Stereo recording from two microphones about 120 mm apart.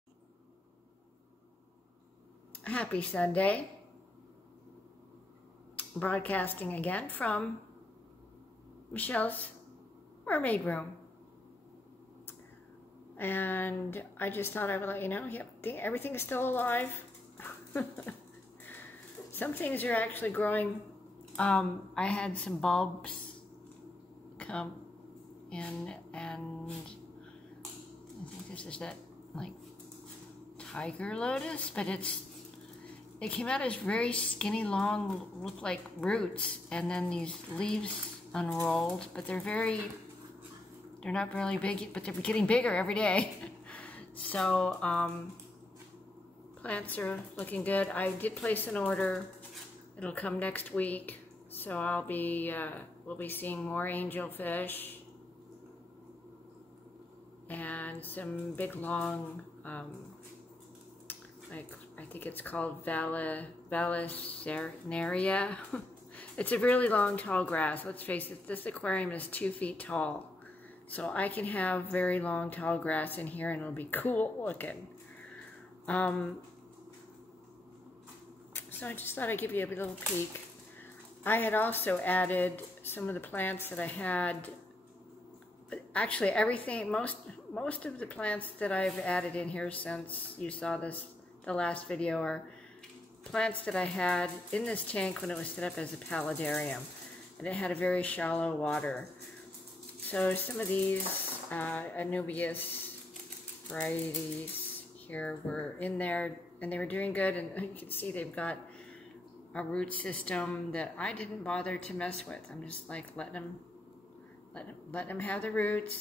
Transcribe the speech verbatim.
Happy Sunday. Broadcasting again from Michelle's Mermaid Room. And I just thought I would let you know, yep, everything is still alive. Some things are actually growing. Um, I had some bulbs come in, and I think this is that, like, tiger lotus, but it's, they came out as very skinny, long, look like roots, and then these leaves unrolled, but they're very, they're not really big, but they're getting bigger every day. So, um, plants are looking good. I did place an order. It'll come next week, so I'll be, uh, we'll be seeing more angelfish and some big, long, um, like, I think it's called Vala, Vallisneria. It's a really long, tall grass. Let's face it, this aquarium is two feet tall. So I can have very long, tall grass in here and it'll be cool looking. Um, so I just thought I'd give you a little peek. I had also added some of the plants that I had. Actually, everything, most, most of the plants that I've added in here since you saw this the last video are plants that I had in this tank when it was set up as a paludarium, and it had a very shallow water. So some of these uh, Anubias varieties here were in there, and they were doing good, and you can see they've got a root system that I didn't bother to mess with. I'm just like letting them, let them, let them have the roots.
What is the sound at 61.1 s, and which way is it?
Speech, 15° left (ahead or behind).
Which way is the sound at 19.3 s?
15° left (ahead or behind).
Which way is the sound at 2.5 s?
10° left (ahead or behind).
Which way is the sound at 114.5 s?
15° left (ahead or behind).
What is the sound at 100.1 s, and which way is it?
Speech, 15° left (ahead or behind).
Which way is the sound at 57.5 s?
15° left (ahead or behind).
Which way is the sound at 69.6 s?
10° left (ahead or behind).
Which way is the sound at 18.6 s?
15° left (ahead or behind).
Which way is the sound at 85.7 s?
10° left (ahead or behind).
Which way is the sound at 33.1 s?
10° left (ahead or behind).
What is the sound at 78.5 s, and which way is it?
A woman's voice, 15° left (ahead or behind).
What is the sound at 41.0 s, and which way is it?
A woman's voice, 10° left (ahead or behind).